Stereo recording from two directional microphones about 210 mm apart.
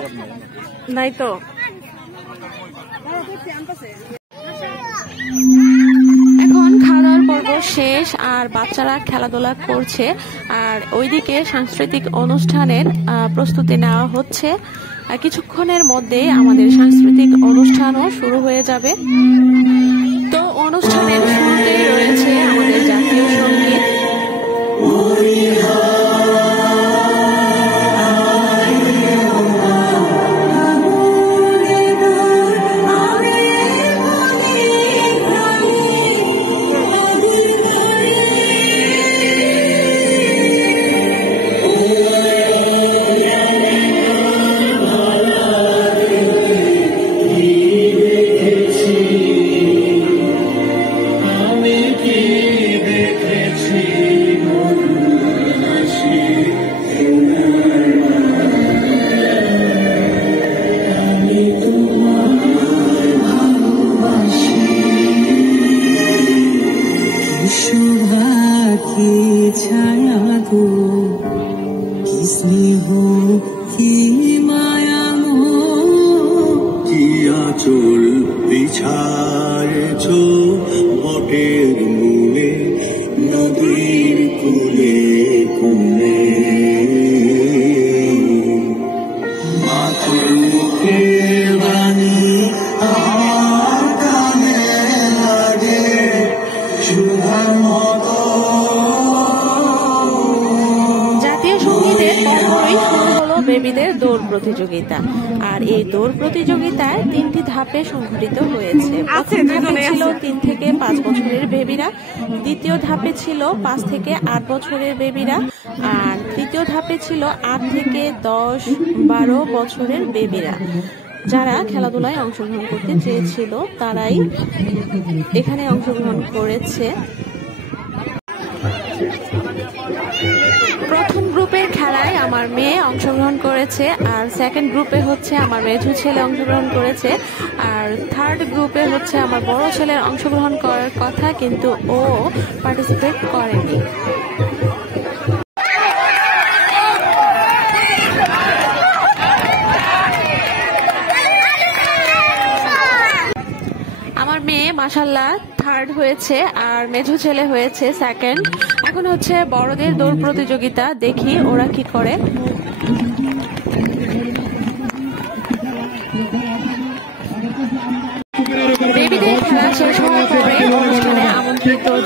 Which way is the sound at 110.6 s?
30° right (ahead or behind).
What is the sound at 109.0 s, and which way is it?
A man's voice, 5° right (ahead or behind).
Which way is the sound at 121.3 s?
30° right (ahead or behind).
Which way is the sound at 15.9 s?
50° right (ahead or behind).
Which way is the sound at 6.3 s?
50° right (ahead or behind).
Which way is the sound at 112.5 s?
30° right (ahead or behind).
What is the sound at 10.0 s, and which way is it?
Speech, 50° right (ahead or behind).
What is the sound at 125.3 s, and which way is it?
A woman's voice, 30° right (ahead or behind).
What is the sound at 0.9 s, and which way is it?
Speech, 10° right (ahead or behind).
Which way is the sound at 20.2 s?
55° right (ahead or behind).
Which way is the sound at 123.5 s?
30° right (ahead or behind).